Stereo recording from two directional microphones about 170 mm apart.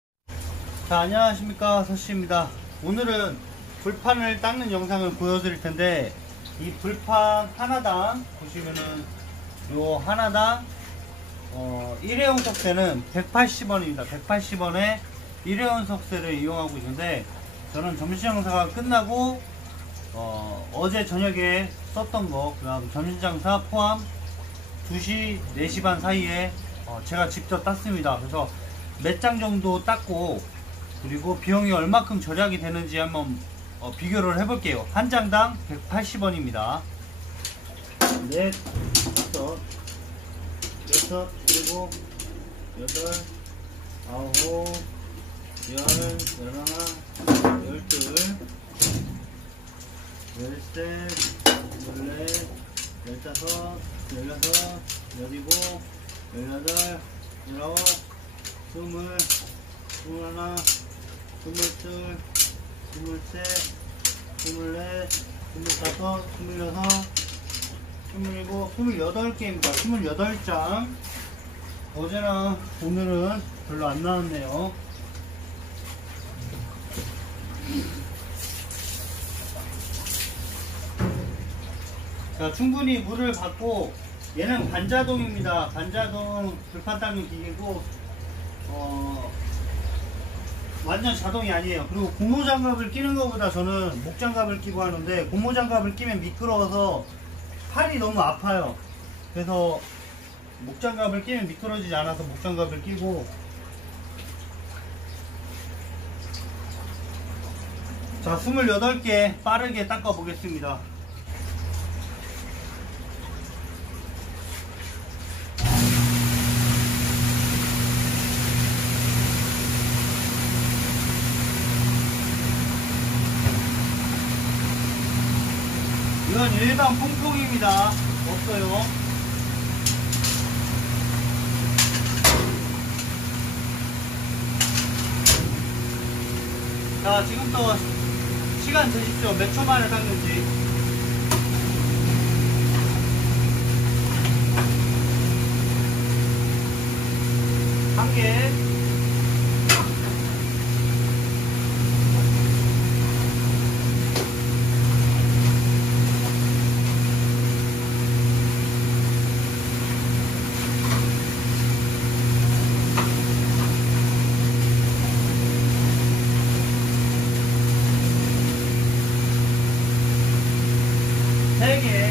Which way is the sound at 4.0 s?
Centre (ahead or behind).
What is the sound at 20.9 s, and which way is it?
Speech, 10° left (ahead or behind).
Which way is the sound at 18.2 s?
5° left (ahead or behind).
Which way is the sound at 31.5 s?
5° left (ahead or behind).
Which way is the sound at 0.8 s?
10° left (ahead or behind).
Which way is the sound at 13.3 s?
10° left (ahead or behind).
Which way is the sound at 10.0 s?
10° left (ahead or behind).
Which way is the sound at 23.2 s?
5° left (ahead or behind).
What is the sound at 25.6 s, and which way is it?
A man's voice, 5° left (ahead or behind).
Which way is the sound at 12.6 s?
20° left (ahead or behind).